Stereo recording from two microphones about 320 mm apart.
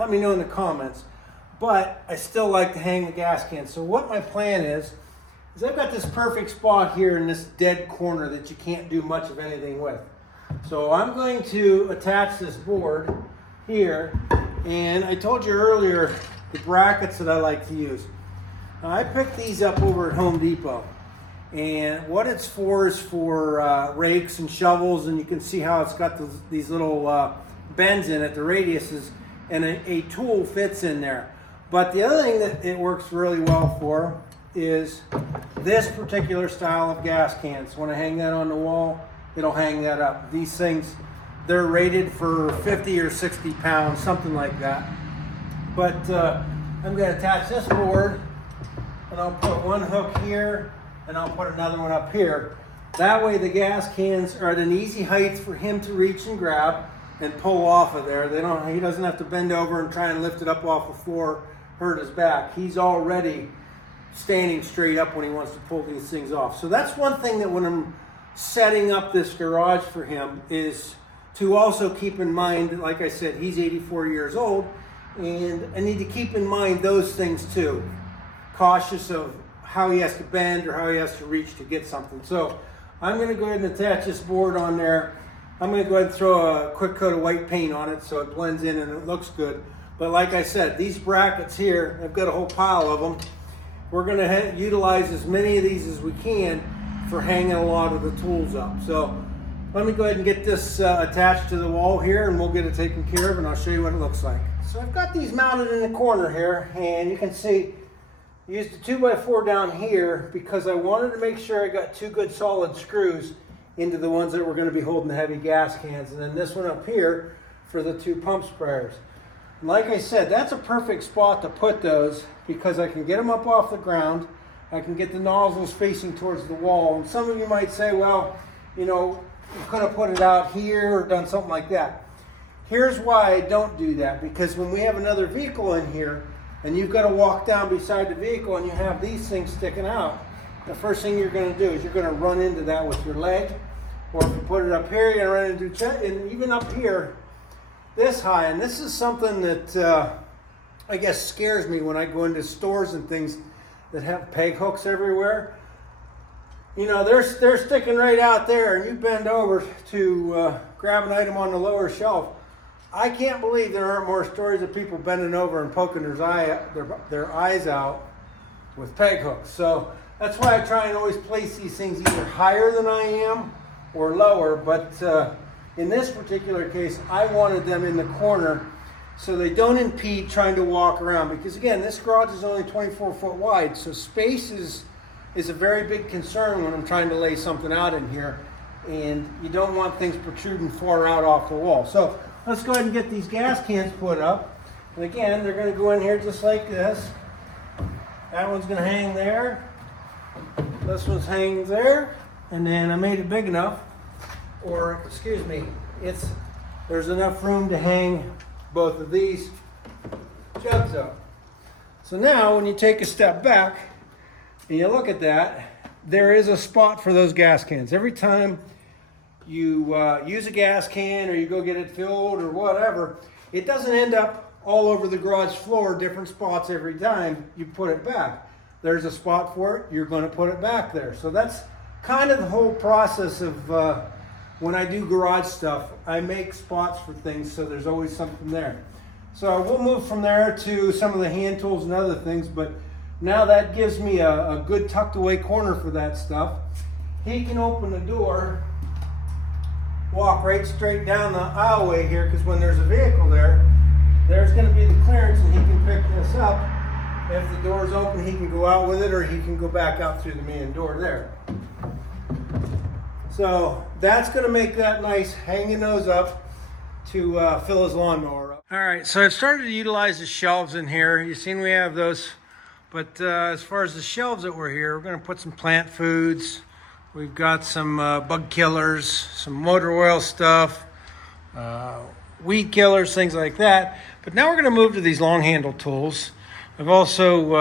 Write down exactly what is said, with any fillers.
Let me know in the comments. But I still like to hang the gas can. So what my plan is, is I've got this perfect spot here in this dead corner that you can't do much of anything with. So I'm going to attach this board here, and I told you earlier the brackets that I like to use. Now, I picked these up over at Home Depot, and what it's for is for uh, rakes and shovels, and you can see how it's got the, these little uh, bends in it, the radiuses, and a, a tool fits in there. But the other thing that it works really well for is this particular style of gas cans. When I hang that on the wall, it'll hang that up. These things, they're rated for fifty or sixty pounds, something like that. But uh, I'm going to attach this board, and I'll put one hook here, and I'll put another one up here. That way the gas cans are at an easy height for him to reach and grab and pull off of there. They don't, he doesn't have to bend over and try and lift it up off the floor, hurt his back. He's already standing straight up when he wants to pull these things off. So that's one thing that when I'm setting up this garage for him is to also keep in mind, like I said, he's eighty-four years old, and I need to keep in mind those things too. Cautious of how he has to bend or how he has to reach to get something. So I'm going to go ahead and attach this board on there. I'm going to go ahead and throw a quick coat of white paint on it so it blends in and it looks good. But like I said, these brackets here, I've got a whole pile of them. We're going to utilize as many of these as we can for hanging a lot of the tools up. So let me go ahead and get this uh, attached to the wall here, and we'll get it taken care of, and I'll show you what it looks like. So I've got these mounted in the corner here, and you can see I used a two by four down here because I wanted to make sure I got two good solid screws into the ones that were going to be holding the heavy gas cans, and then this one up here for the two pump sprayers. And like I said, that's a perfect spot to put those because I can get them up off the ground. I can get the nozzles facing towards the wall. And some of you might say, well, you know, you could have put it out here or done something like that. Here's why I don't do that, because when we have another vehicle in here and you've got to walk down beside the vehicle and you have these things sticking out, the first thing you're going to do is you're going to run into that with your leg. Or if you put it up here, you're going to run into it. And even up here, this high, and this is something that uh, I guess scares me when I go into stores and things that have peg hooks everywhere. You know, they're, they're sticking right out there, and you bend over to uh, grab an item on the lower shelf. I can't believe there aren't more stories of people bending over and poking their, eye, their, their eyes out with peg hooks. So that's why I try and always place these things either higher than I am or lower, but uh, in this particular case, I wanted them in the corner so they don't impede trying to walk around. Because again, this garage is only twenty-four foot wide, so space is, is a very big concern when I'm trying to lay something out in here, and you don't want things protruding far out off the wall. So let's go ahead and get these gas cans put up. And again, they're going to go in here just like this. That one's going to hang there. This one's hanging there. And then I made it big enough, or excuse me, it's there's enough room to hang both of these jugs up. So now when you take a step back and you look at that, there is a spot for those gas cans. Every time you uh, use a gas can or you go get it filled or whatever, it doesn't end up all over the garage floor, different spots every time you put it back. There's a spot for it, you're going to put it back there. So that's kind of the whole process of uh, when I do garage stuff. I make spots for things so there's always something there. So we'll move from there to some of the hand tools and other things, but now that gives me a, a good tucked away corner for that stuff. He can open the door, walk right straight down the aisleway here, because when there's a vehicle there, there's going to be the clearance and he can pick this up. If the door's open, he can go out with it, or he can go back out through the main door there. So that's going to make that nice, hanging those up to uh, fill his lawnmower up. All right, so I've started to utilize the shelves in here. You've seen we have those, but uh, as far as the shelves that were here, we're going to put some plant foods. We've got some uh, bug killers, some motor oil stuff, uh, weed killers, things like that. But now we're going to move to these long handle tools. I've also uh,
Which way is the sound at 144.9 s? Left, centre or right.
Centre.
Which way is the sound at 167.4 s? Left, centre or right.
Centre.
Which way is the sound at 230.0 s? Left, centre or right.
Centre.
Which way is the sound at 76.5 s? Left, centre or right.
Centre.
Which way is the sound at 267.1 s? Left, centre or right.
Left.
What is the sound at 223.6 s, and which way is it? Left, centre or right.
Speech, centre.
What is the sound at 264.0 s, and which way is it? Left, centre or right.
A man's voice, centre.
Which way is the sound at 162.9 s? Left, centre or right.
Centre.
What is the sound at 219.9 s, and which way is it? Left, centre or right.
Speech, left.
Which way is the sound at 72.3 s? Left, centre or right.
Centre.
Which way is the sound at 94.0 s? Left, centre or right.
Centre.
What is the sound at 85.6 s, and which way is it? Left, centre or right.
Speech, centre.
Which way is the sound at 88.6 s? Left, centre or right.
Centre.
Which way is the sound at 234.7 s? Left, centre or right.
Centre.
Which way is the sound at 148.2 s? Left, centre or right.
Centre.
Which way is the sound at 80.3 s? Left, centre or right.
Centre.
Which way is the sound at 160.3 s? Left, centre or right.
Centre.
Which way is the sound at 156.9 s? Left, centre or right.
Centre.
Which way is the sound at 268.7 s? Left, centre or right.
Centre.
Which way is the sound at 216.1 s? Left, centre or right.
Left.